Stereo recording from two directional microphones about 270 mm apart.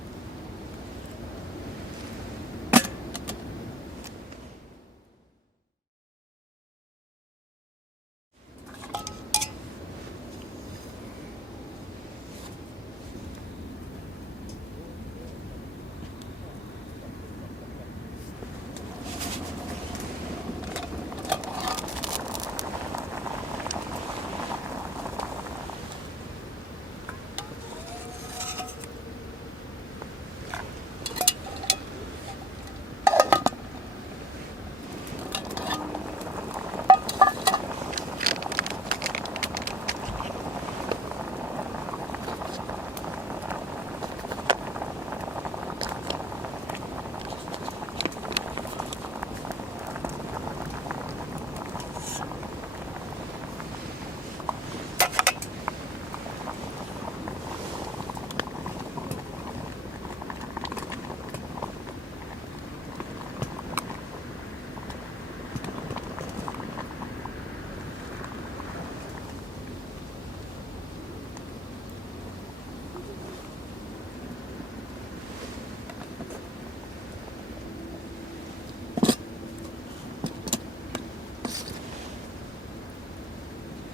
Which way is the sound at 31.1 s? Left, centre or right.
Centre.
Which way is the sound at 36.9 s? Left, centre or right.
Centre.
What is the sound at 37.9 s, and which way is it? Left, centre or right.
Vehicle, right.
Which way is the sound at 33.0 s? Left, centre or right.
Centre.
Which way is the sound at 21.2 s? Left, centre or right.
Centre.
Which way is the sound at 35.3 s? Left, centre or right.
Centre.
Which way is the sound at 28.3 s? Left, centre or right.
Centre.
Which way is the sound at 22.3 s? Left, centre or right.
Centre.